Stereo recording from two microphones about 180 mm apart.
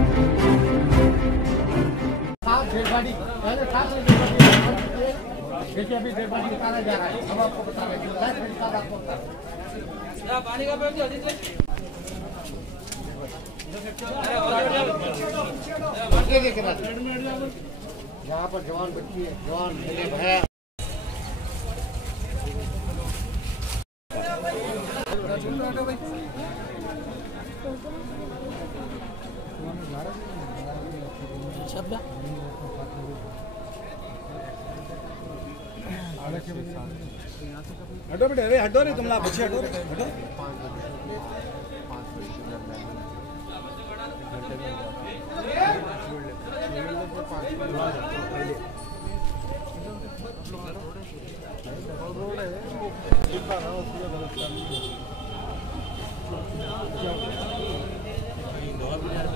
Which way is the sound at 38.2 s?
50° left (ahead or behind).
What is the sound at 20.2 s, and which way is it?
Speech, 55° left (ahead or behind).